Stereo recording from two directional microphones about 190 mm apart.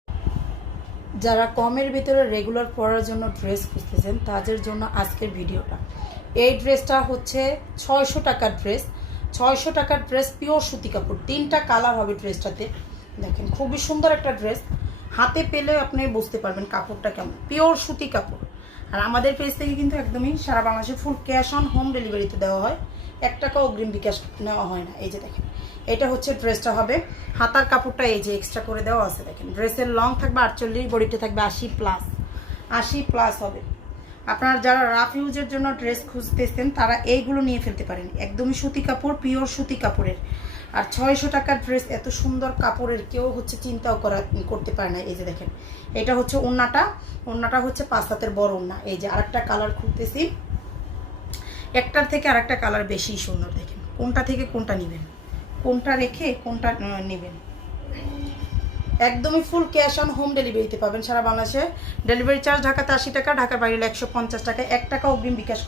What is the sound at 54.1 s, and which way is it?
A woman's voice, centre (ahead or behind).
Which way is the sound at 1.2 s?
20° left (ahead or behind).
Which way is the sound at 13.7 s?
15° left (ahead or behind).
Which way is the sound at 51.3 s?
5° left (ahead or behind).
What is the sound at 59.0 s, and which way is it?
A woman's voice, 20° left (ahead or behind).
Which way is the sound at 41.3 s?
10° left (ahead or behind).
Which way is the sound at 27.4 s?
5° left (ahead or behind).